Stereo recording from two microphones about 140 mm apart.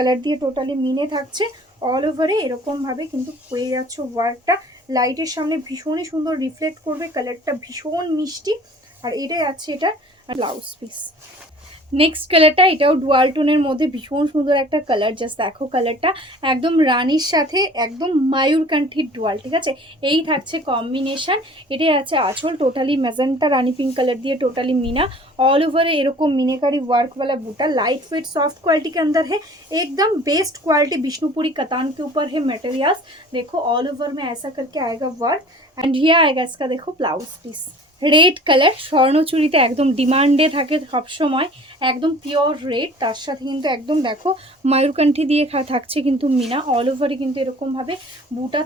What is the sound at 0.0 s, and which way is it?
A woman's voice, 30° right (ahead or behind).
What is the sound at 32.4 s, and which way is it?
A woman's voice, 35° right (ahead or behind).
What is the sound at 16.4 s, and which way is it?
A woman's voice, 35° right (ahead or behind).